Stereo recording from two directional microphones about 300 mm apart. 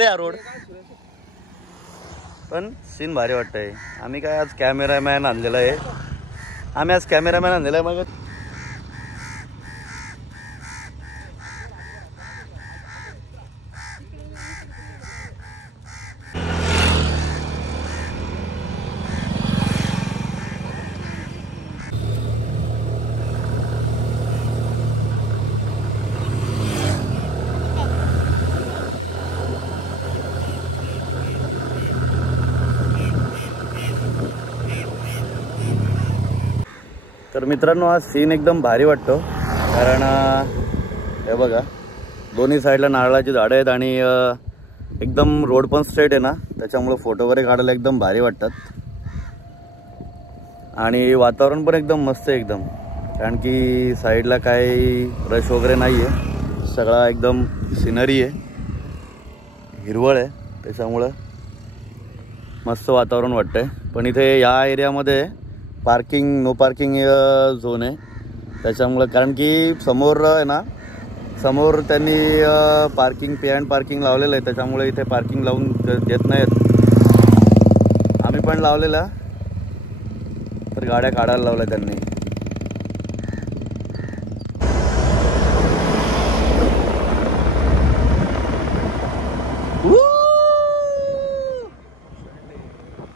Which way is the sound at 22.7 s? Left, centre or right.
Right.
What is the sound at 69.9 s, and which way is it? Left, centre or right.
Speech, centre.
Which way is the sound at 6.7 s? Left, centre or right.
Centre.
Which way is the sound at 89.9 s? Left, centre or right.
Right.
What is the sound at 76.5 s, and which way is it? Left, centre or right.
Vehicle, centre.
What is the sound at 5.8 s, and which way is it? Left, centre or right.
Speech, centre.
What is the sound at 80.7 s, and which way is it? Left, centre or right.
Vehicle, centre.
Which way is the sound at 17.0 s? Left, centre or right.
Right.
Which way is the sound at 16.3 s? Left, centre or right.
Centre.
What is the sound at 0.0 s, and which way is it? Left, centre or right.
Speech, centre.